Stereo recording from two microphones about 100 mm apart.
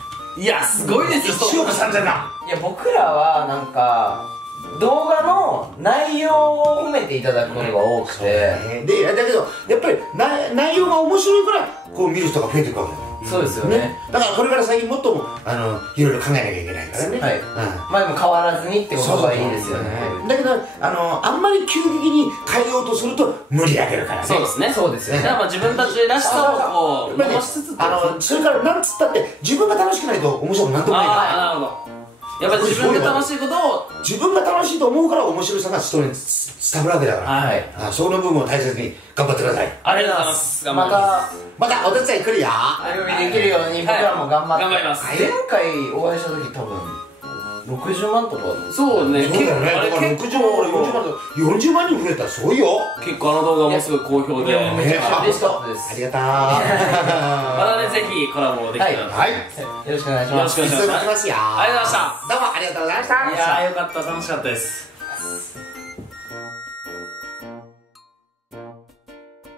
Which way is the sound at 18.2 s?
25° left (ahead or behind).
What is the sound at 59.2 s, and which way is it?
A man's voice, 15° right (ahead or behind).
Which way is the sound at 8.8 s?
15° right (ahead or behind).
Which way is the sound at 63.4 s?
5° right (ahead or behind).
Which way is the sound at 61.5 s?
Centre (ahead or behind).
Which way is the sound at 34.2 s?
15° right (ahead or behind).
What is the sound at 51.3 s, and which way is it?
A man's voice, 10° right (ahead or behind).